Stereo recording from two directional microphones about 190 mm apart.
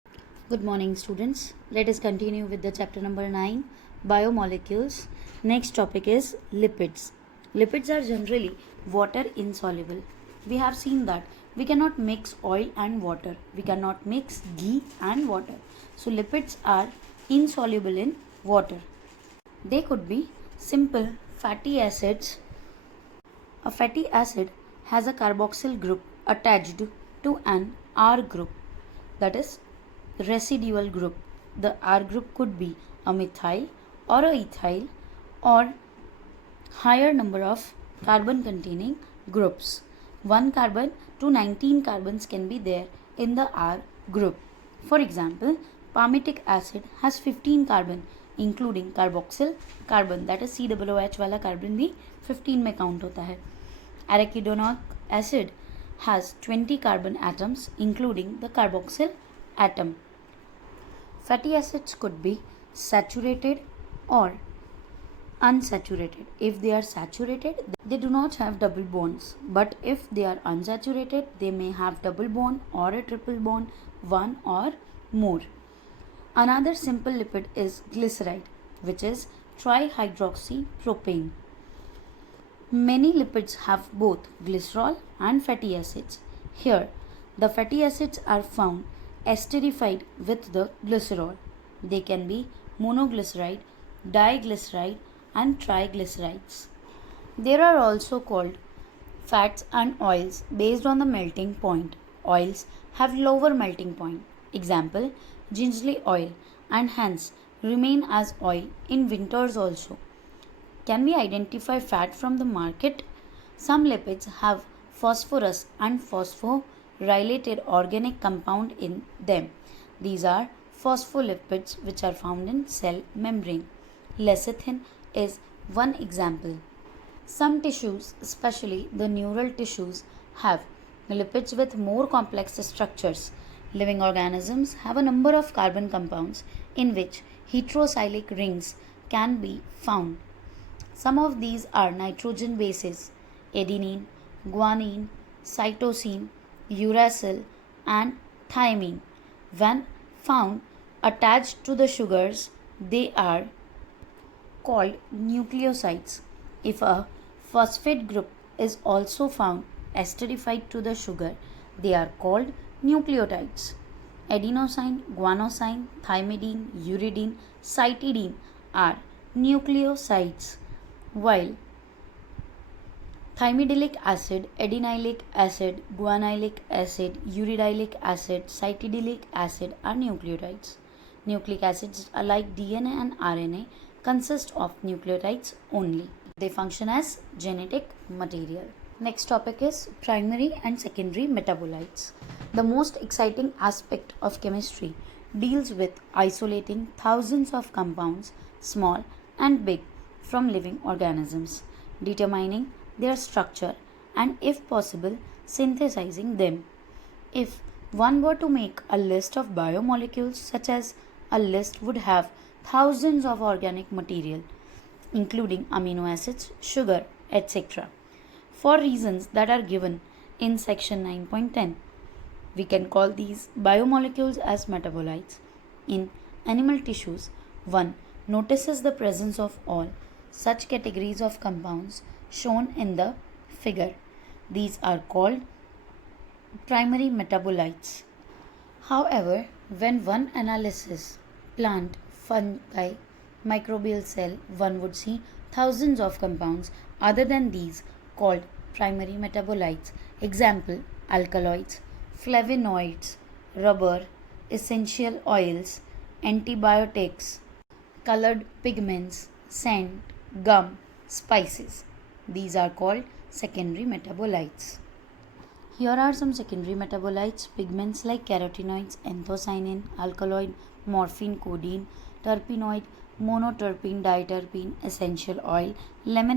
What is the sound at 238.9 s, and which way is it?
A woman's voice, 20° right (ahead or behind).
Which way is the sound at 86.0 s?
45° right (ahead or behind).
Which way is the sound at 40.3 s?
35° right (ahead or behind).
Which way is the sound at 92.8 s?
40° right (ahead or behind).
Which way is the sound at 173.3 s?
25° right (ahead or behind).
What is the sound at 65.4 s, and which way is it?
A woman's voice, 40° right (ahead or behind).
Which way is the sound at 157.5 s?
30° right (ahead or behind).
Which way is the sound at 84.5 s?
40° right (ahead or behind).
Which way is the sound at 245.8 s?
25° right (ahead or behind).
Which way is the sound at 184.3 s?
25° right (ahead or behind).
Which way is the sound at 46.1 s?
40° right (ahead or behind).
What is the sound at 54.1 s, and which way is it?
A woman's voice, 40° right (ahead or behind).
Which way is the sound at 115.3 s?
25° right (ahead or behind).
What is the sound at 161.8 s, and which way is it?
A woman's voice, 25° right (ahead or behind).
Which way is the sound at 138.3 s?
25° right (ahead or behind).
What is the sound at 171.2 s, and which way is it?
A woman's voice, 25° right (ahead or behind).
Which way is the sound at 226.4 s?
25° right (ahead or behind).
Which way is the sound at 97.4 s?
20° right (ahead or behind).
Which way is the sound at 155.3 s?
35° right (ahead or behind).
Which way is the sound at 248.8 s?
20° right (ahead or behind).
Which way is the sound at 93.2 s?
55° right (ahead or behind).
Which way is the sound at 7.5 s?
35° right (ahead or behind).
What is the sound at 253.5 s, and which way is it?
A woman's voice, 25° right (ahead or behind).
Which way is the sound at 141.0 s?
20° right (ahead or behind).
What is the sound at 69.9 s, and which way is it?
A woman's voice, 30° right (ahead or behind).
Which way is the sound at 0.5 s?
30° right (ahead or behind).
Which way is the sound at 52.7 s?
55° right (ahead or behind).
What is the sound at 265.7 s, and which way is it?
Speech, 25° right (ahead or behind).